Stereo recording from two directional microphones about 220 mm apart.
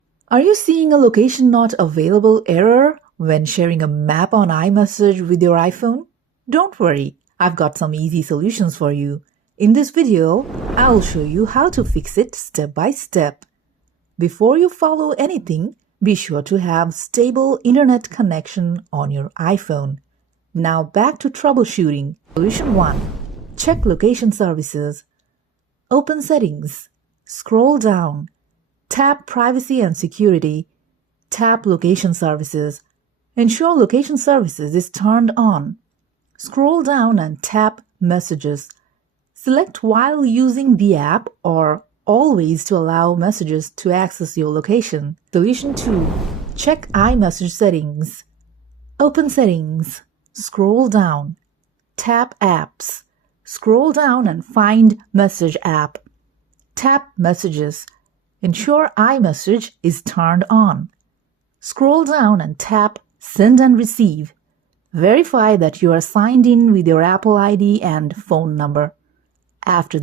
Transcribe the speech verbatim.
Are you seeing a location not available error when sharing a map on iMessage with your iPhone? Don't worry, I've got some easy solutions for you. In this video, I'll show you how to fix it step by step. Before you follow anything, be sure to have stable internet connection on your iPhone. Now back to troubleshooting. Solution one. Check location services. Open settings. Scroll down. Tap privacy and security. Tap location services. Ensure location services is turned on. Scroll down and tap messages. Select while using the app or always to allow messages to access your location. Solution two. Check iMessage settings. Open settings. Scroll down. Tap apps. Scroll down and find Message app. Tap messages. Ensure iMessage is turned on. Scroll down and tap Send and Receive. Verify that you are signed in with your Apple I D and phone number. After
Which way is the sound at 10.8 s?
35° right (ahead or behind).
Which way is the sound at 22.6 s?
Centre (ahead or behind).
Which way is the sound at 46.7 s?
35° right (ahead or behind).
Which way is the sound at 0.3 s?
35° right (ahead or behind).